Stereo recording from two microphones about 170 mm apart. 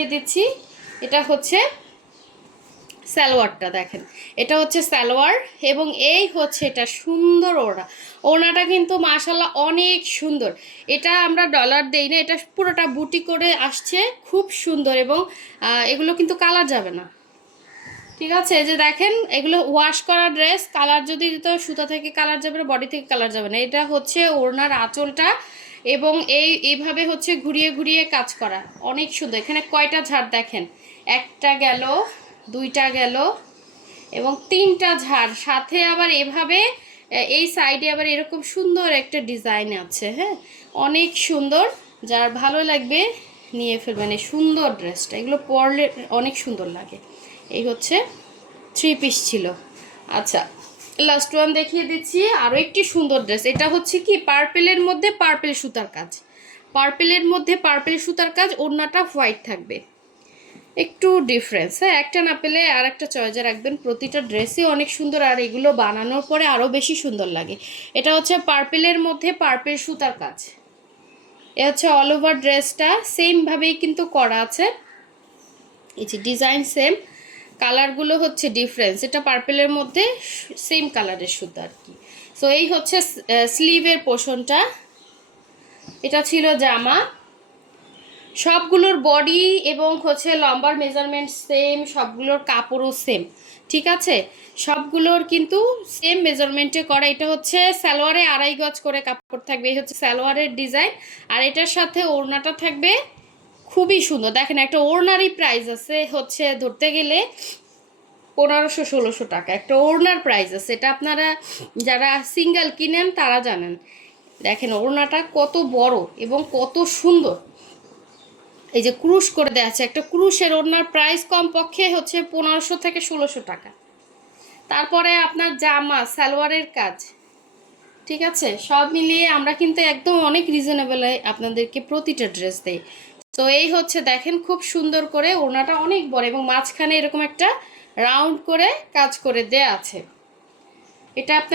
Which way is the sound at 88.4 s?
50° right (ahead or behind).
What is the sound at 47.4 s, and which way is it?
A woman's voice, 55° right (ahead or behind).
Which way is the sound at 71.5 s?
50° right (ahead or behind).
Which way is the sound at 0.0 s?
55° right (ahead or behind).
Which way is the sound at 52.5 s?
50° right (ahead or behind).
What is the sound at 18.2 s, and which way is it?
A woman's voice, 60° right (ahead or behind).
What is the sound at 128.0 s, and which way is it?
Speech, 55° right (ahead or behind).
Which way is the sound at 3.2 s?
50° right (ahead or behind).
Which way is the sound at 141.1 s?
60° right (ahead or behind).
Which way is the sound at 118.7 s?
50° right (ahead or behind).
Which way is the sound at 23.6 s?
50° right (ahead or behind).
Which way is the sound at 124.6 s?
55° right (ahead or behind).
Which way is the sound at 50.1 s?
60° right (ahead or behind).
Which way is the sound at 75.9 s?
45° right (ahead or behind).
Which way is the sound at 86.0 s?
55° right (ahead or behind).